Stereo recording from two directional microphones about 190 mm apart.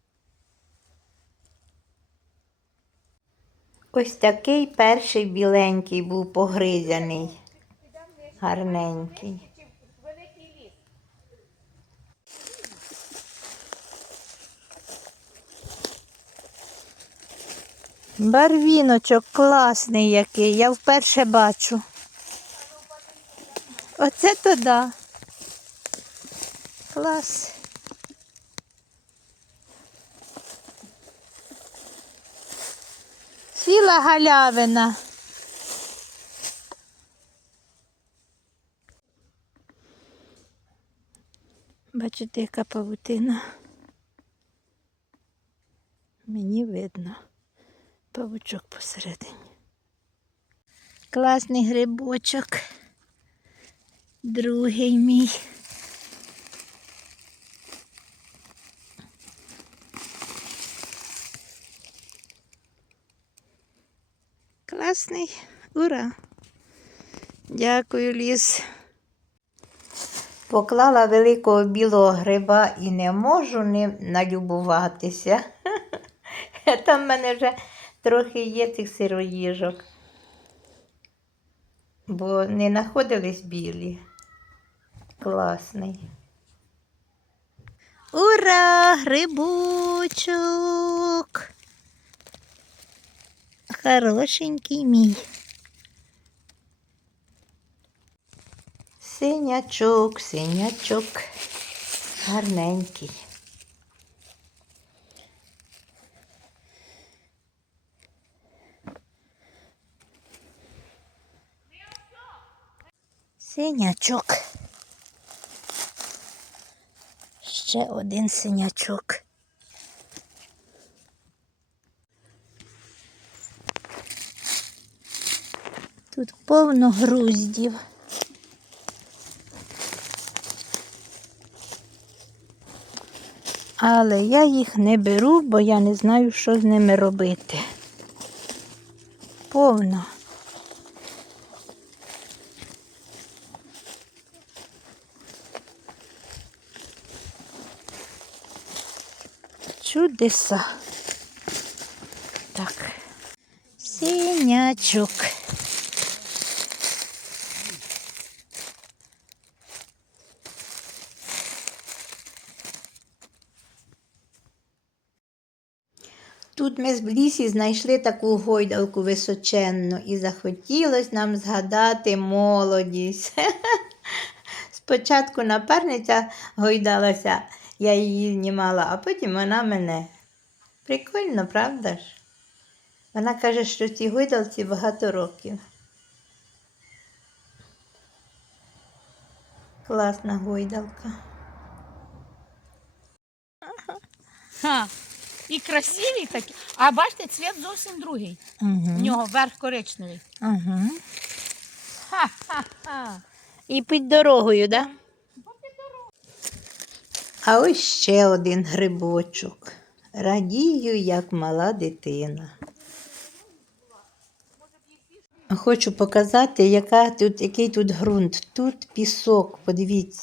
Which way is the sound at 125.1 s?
25° right (ahead or behind).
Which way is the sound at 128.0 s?
40° left (ahead or behind).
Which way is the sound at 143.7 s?
40° left (ahead or behind).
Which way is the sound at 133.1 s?
40° left (ahead or behind).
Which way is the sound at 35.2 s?
50° left (ahead or behind).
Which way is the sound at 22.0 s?
45° left (ahead or behind).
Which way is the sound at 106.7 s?
25° right (ahead or behind).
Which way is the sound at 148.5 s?
30° left (ahead or behind).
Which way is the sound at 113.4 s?
10° right (ahead or behind).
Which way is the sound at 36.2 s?
45° left (ahead or behind).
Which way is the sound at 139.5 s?
15° right (ahead or behind).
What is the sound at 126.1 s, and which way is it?
Speech, 15° right (ahead or behind).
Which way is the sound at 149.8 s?
30° right (ahead or behind).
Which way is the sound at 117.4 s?
25° right (ahead or behind).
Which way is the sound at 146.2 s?
45° left (ahead or behind).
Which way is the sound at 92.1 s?
60° left (ahead or behind).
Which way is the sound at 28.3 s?
55° left (ahead or behind).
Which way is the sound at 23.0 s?
50° left (ahead or behind).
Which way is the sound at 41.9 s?
10° right (ahead or behind).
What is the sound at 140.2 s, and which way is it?
Pigeon, 30° left (ahead or behind).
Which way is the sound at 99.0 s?
Centre (ahead or behind).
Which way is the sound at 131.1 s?
35° left (ahead or behind).